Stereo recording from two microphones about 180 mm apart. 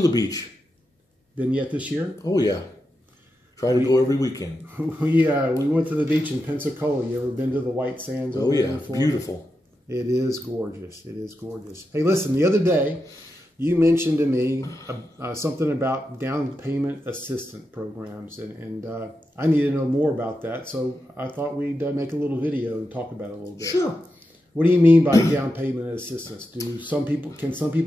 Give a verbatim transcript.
The beach. Been yet this year? Oh yeah. Try to we, go every weekend. We uh, we went to the beach in Pensacola. You ever been to the White Sands? Oh yeah, beautiful. It is gorgeous. It is gorgeous. Hey, listen. The other day, you mentioned to me uh, uh, something about down payment assistance programs, and, and uh, I need to know more about that. So I thought we'd uh, make a little video and talk about it a little bit. Sure. What do you mean by down payment assistance? Do some people can some people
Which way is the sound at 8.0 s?
25° left (ahead or behind).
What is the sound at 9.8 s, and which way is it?
Speech, 15° right (ahead or behind).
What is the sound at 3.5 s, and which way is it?
Speech, 20° left (ahead or behind).